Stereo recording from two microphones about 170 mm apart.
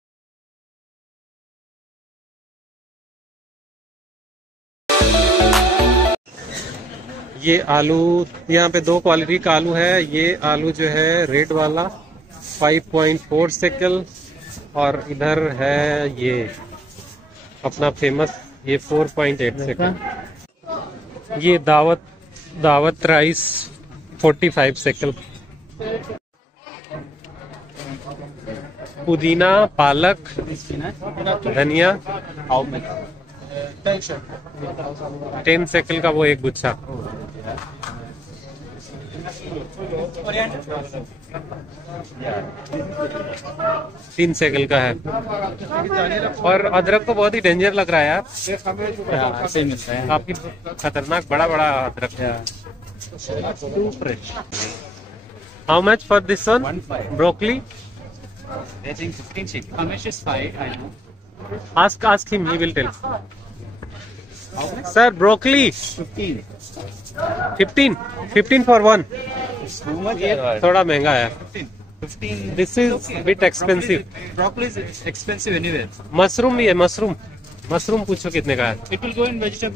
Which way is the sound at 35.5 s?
10° right (ahead or behind).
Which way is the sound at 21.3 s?
10° right (ahead or behind).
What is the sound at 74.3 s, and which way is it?
Speech, 75° right (ahead or behind).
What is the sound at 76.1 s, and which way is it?
A man's voice, centre (ahead or behind).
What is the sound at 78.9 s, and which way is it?
Speech, 45° right (ahead or behind).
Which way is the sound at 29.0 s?
10° right (ahead or behind).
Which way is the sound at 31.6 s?
5° right (ahead or behind).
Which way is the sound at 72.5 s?
5° left (ahead or behind).